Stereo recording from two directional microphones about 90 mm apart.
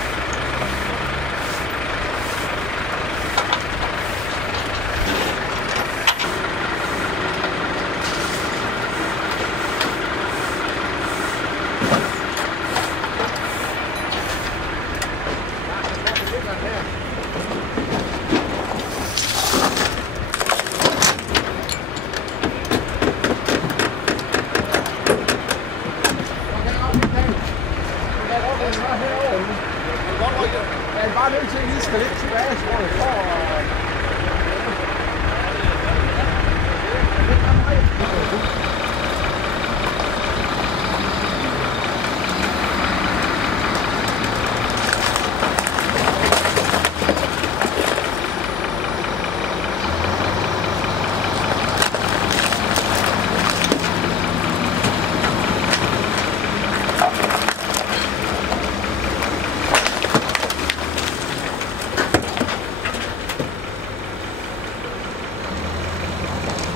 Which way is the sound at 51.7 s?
30° right (ahead or behind).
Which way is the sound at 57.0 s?
25° right (ahead or behind).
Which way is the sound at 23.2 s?
20° right (ahead or behind).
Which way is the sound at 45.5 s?
30° right (ahead or behind).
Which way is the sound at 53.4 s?
35° right (ahead or behind).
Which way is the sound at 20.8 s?
45° right (ahead or behind).